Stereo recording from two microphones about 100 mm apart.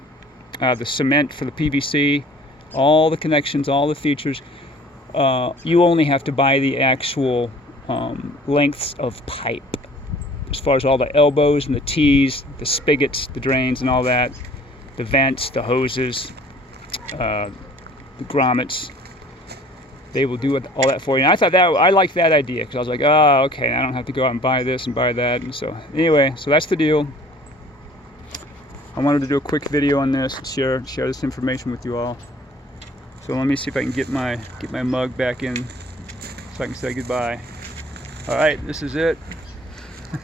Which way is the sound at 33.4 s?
10° left (ahead or behind).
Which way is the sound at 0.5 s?
50° left (ahead or behind).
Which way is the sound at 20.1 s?
55° left (ahead or behind).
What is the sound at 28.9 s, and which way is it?
Speech, 40° left (ahead or behind).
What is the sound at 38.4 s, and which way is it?
Speech, 10° right (ahead or behind).